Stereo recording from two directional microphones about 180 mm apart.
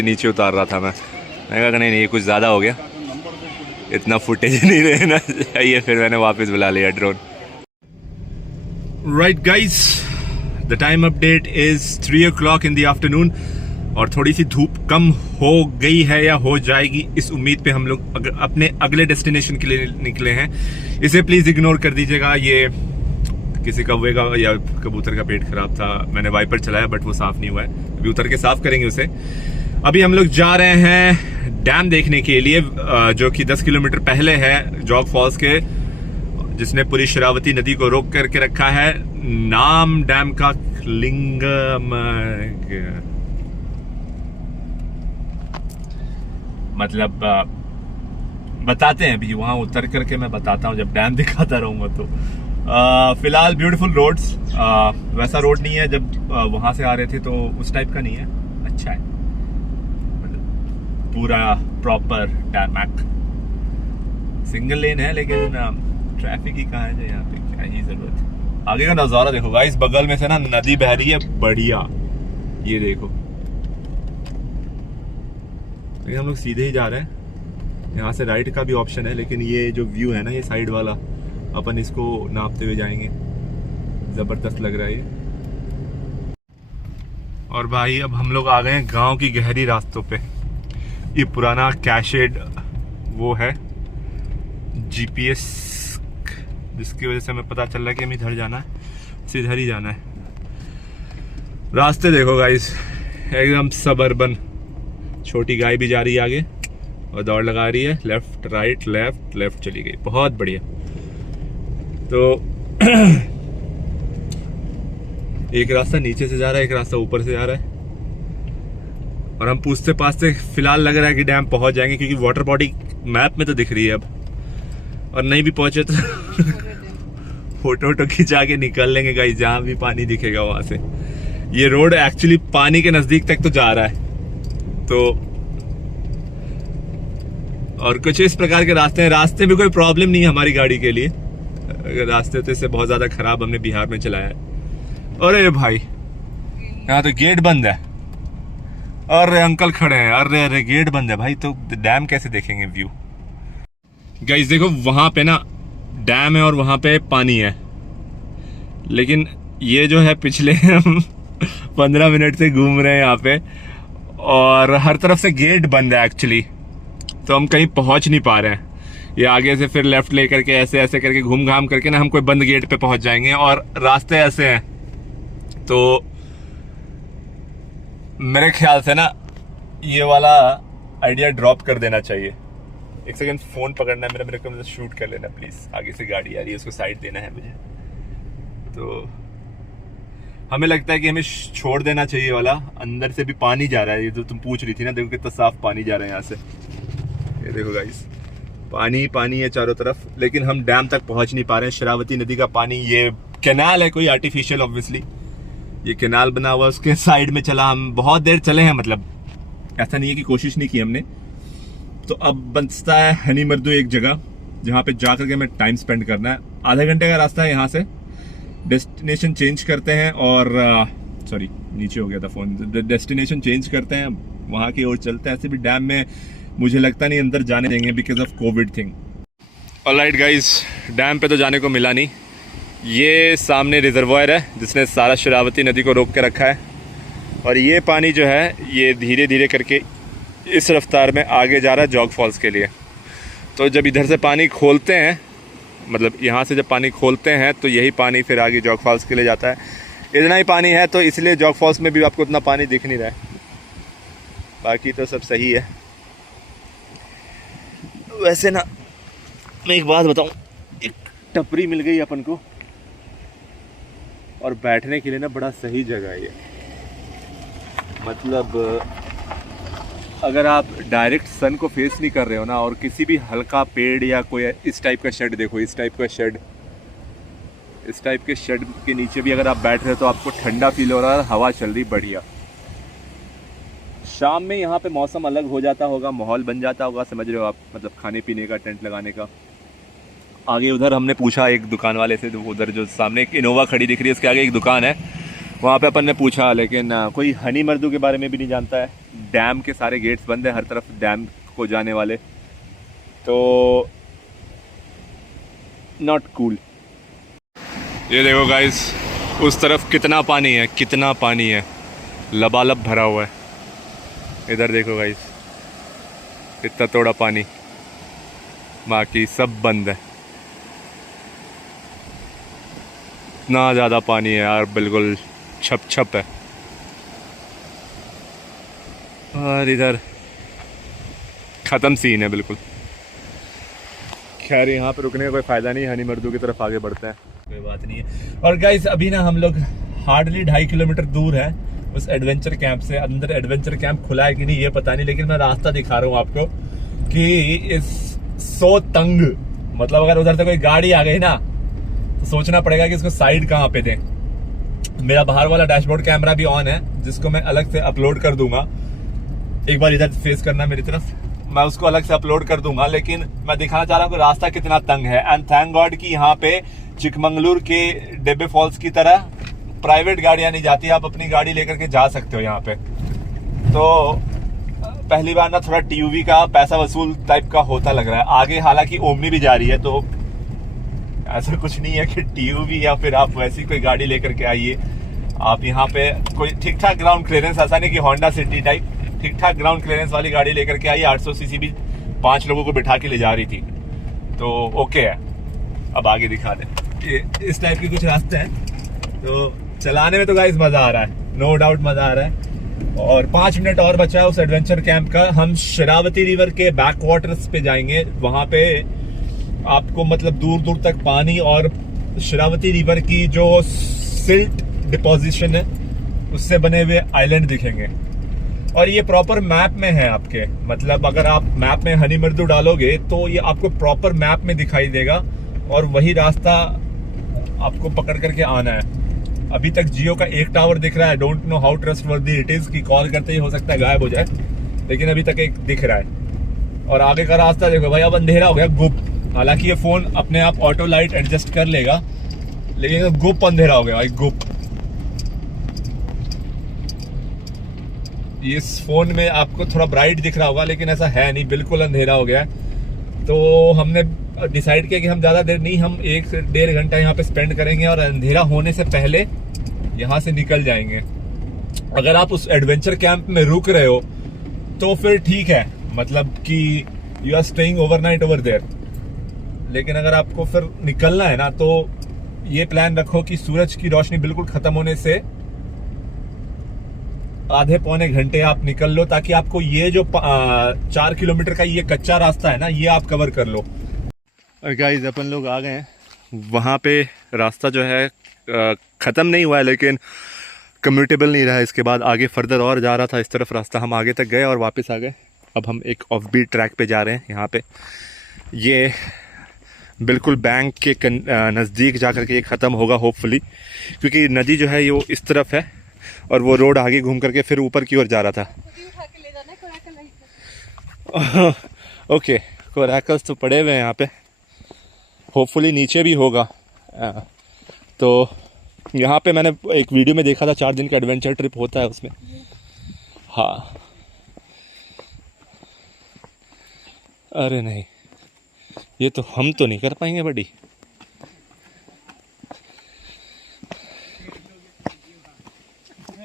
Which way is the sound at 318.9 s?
10° right (ahead or behind).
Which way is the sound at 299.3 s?
5° right (ahead or behind).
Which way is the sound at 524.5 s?
40° right (ahead or behind).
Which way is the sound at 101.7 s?
15° right (ahead or behind).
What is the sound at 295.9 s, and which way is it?
Speech, 30° right (ahead or behind).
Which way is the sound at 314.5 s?
10° right (ahead or behind).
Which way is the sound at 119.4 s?
15° right (ahead or behind).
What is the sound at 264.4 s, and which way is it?
Speech, 5° right (ahead or behind).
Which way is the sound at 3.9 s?
Centre (ahead or behind).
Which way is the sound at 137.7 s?
5° right (ahead or behind).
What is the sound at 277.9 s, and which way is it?
Speech, 5° left (ahead or behind).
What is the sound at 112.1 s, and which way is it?
Vehicle, 5° left (ahead or behind).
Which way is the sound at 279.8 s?
15° right (ahead or behind).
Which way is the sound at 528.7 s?
35° right (ahead or behind).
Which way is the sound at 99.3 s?
10° right (ahead or behind).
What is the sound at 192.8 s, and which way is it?
Speech, 5° right (ahead or behind).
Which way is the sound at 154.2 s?
Centre (ahead or behind).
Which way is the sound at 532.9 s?
35° right (ahead or behind).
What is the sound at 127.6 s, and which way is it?
Speech, 15° right (ahead or behind).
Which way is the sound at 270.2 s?
10° right (ahead or behind).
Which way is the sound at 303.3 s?
10° left (ahead or behind).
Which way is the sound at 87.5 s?
Centre (ahead or behind).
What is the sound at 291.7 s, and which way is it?
Speech, 5° right (ahead or behind).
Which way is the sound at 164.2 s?
5° right (ahead or behind).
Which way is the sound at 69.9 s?
35° right (ahead or behind).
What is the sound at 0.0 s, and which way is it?
A man's voice, 5° left (ahead or behind).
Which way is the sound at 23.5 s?
10° right (ahead or behind).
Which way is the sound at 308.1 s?
Centre (ahead or behind).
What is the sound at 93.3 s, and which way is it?
Speech, 5° right (ahead or behind).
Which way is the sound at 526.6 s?
30° right (ahead or behind).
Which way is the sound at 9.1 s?
10° right (ahead or behind).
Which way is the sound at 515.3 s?
25° right (ahead or behind).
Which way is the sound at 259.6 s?
45° right (ahead or behind).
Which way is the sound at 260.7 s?
40° right (ahead or behind).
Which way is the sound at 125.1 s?
10° right (ahead or behind).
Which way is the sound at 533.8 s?
30° right (ahead or behind).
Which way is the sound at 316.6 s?
10° right (ahead or behind).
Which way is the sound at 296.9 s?
20° right (ahead or behind).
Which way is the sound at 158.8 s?
5° right (ahead or behind).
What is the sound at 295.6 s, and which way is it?
Speech, 15° right (ahead or behind).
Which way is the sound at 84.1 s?
25° right (ahead or behind).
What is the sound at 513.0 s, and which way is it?
Speech, 25° right (ahead or behind).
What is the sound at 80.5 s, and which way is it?
Speech, 25° right (ahead or behind).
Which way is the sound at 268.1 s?
25° right (ahead or behind).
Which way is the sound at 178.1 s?
15° right (ahead or behind).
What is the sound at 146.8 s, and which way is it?
Speech, 30° right (ahead or behind).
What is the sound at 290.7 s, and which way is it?
Speech, 30° right (ahead or behind).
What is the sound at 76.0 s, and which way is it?
Speech, 25° right (ahead or behind).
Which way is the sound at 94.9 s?
Centre (ahead or behind).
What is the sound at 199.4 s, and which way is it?
Speech, 15° right (ahead or behind).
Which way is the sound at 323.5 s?
5° right (ahead or behind).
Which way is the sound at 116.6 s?
Centre (ahead or behind).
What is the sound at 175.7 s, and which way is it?
Speech, 5° right (ahead or behind).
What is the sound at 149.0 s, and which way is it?
A man's voice, 15° right (ahead or behind).